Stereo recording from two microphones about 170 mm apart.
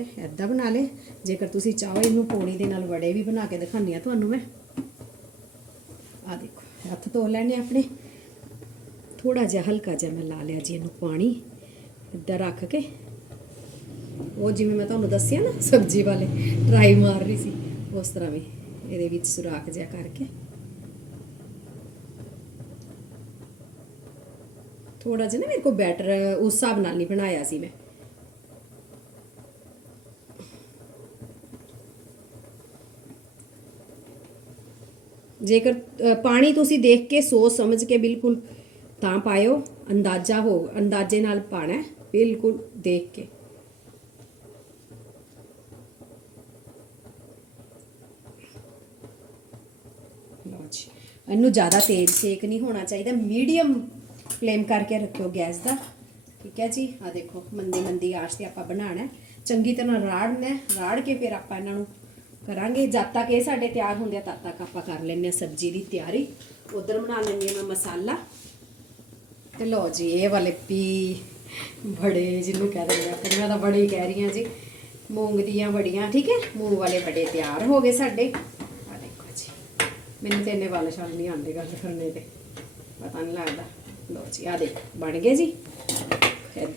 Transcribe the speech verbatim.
ਇੱਦਾਂ ਬਣਾ ਲੇ। ਜੇਕਰ ਤੁਸੀਂ ਚਾਹੋ ਇਹਨੂੰ ਪੌਣੀ ਦੇ ਨਾਲ ਵੜੇ ਵੀ ਬਣਾ ਕੇ ਦਿਖਾਉਂਦੀ ਹਾਂ ਤੁਹਾਨੂੰ ਮੈਂ। ਆ ਦੇਖੋ, ਹੱਥ ਧੋ ਲੈਣੇ ਆਪਣੇ। ਥੋੜਾ ਜਿਹਾ ਹਲਕਾ ਜਿਹਾ ਮੈਂ ਲਾ ਲਿਆ ਜੀ ਇਹਨੂੰ ਪਾਣੀ ਇੱਦਾਂ ਰੱਖ ਕੇ। ਉਹ ਜਿਵੇਂ ਮੈਂ ਤੁਹਾਨੂੰ ਦੱਸਿਆ ਨਾ ਸਬਜ਼ੀ ਵਾਲੇ ਟਰਾਈ ਮਾਰ ਰਹੀ ਸੀ, ਉਸ ਤਰ੍ਹਾਂ ਵੀ ਇਹਦੇ ਵਿੱਚ ਸੁਰਾਖ ਜਿਹਾ ਕਰਕੇ ਥੋੜਾ ਜਿਹਾ ਨਾ, ਮੇਰੇ ਕੋਲ ਬੈਟਰ ਉਸ ਹਿਸਾਬ ਨਾਲ ਨਹੀਂ ਬਣਾਇਆ ਸੀ ਮੈਂ। ਜੇਕਰ ਪਾਣੀ ਤੁਸੀਂ ਦੇਖ ਕੇ ਸੋਚ ਸਮਝ ਕੇ ਬਿਲਕੁਲ ਤਾਂ ਪਾਇਓ, ਅੰਦਾਜ਼ਾ ਹੋ ਅੰਦਾਜ਼ੇ ਨਾਲ ਪਾਣਾ, ਬਿਲਕੁਲ ਦੇਖ ਕੇ। ਲਓ ਜੀ, ਇਹਨੂੰ ਜ਼ਿਆਦਾ ਤੇਜ਼ ਸੇਕ ਨਹੀਂ ਹੋਣਾ ਚਾਹੀਦਾ, ਮੀਡੀਅਮ ਫਲੇਮ ਕਰਕੇ ਰੱਖਿਓ ਗੈਸ ਦਾ, ਠੀਕ ਹੈ ਜੀ। ਆ ਦੇਖੋ, ਮੰਦੀ ਮੰਦੀ ਆਂਚ ਤੇ ਆਪਾਂ ਬਣਾਉਣਾ, ਚੰਗੀ ਤਰ੍ਹਾਂ ਰਾੜਨਾ, ਰਾੜ ਕੇ ਫਿਰ ਆਪਾਂ ਇਹਨਾਂ ਨੂੰ ਕਰਾਂਗੇ। ਜਦ ਤੱਕ ਇਹ ਸਾਡੇ ਤਿਆਰ ਹੁੰਦੇ ਆ ਤਦ ਤੱਕ ਆਪਾਂ ਕਰ ਲੈਂਦੇ ਹਾਂ ਸਬਜ਼ੀ ਦੀ ਤਿਆਰੀ। ਉਧਰ ਬਣਾ ਲੈਂਦੀ ਹਾਂ ਮੈਂ ਮਸਾਲਾ। ਤੇ ਲਓ ਜੀ, ਇਹ ਵਾਲੇ ਪੀ ਬੜੇ ਜਿਹਨੂੰ ਕਹਿ ਦਿੰਦੇ ਆ, ਮੈਂ ਤਾਂ ਬੜੇ ਹੀ ਕਹਿ ਰਹੀ ਹਾਂ ਜੀ, ਮੂੰਗ ਦੀਆਂ ਬੜੀਆਂ, ਠੀਕ ਹੈ। ਮੂੰਗ ਵਾਲੇ ਬੜੇ ਤਿਆਰ ਹੋ ਗਏ ਸਾਡੇ। ਆ ਦੇਖੋ ਜੀ, ਮੈਨੂੰ ਤਾਂ ਇੰਨੇ ਵਾਲੇ ਛਾਲ ਨਹੀਂ ਆਉਂਦੇ ਗੱਲ ਕਰਨੇ ਤੇ, ਪਤਾ ਨਹੀਂ ਲੱਗਦਾ। ਲਓ ਜੀ, ਆ ਦੇਖੋ ਬਣ ਗਏ ਜੀ।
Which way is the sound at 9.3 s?
45° right (ahead or behind).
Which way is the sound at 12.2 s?
55° right (ahead or behind).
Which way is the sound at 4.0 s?
60° right (ahead or behind).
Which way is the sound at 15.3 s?
50° right (ahead or behind).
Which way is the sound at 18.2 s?
50° right (ahead or behind).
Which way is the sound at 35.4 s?
55° right (ahead or behind).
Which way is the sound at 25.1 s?
50° right (ahead or behind).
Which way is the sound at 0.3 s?
60° right (ahead or behind).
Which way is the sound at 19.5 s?
50° right (ahead or behind).